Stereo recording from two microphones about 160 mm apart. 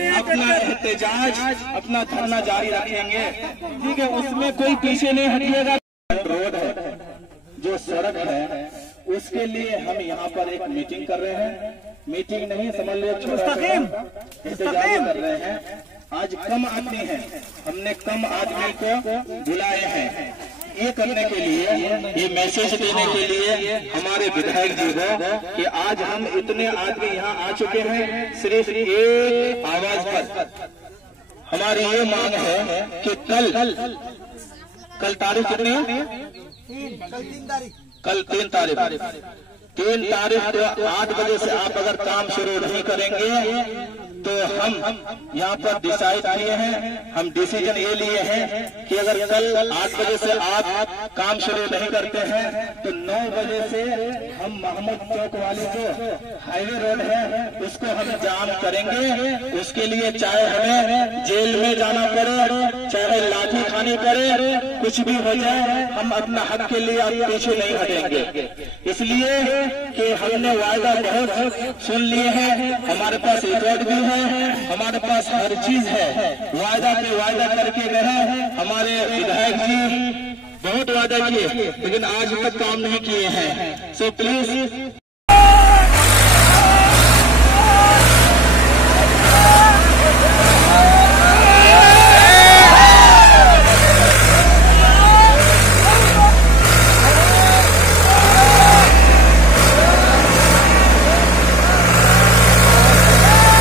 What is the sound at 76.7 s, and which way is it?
A man's voice, 10° left (ahead or behind).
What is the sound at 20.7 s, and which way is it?
Speech, 45° left (ahead or behind).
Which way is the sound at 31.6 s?
10° left (ahead or behind).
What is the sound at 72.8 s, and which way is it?
A man's voice, 5° left (ahead or behind).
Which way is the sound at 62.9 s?
5° left (ahead or behind).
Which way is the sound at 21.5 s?
35° left (ahead or behind).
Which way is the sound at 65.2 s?
10° left (ahead or behind).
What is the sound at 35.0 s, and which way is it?
Speech, 15° left (ahead or behind).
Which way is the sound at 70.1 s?
10° left (ahead or behind).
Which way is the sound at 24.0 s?
10° left (ahead or behind).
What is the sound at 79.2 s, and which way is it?
Speech, centre (ahead or behind).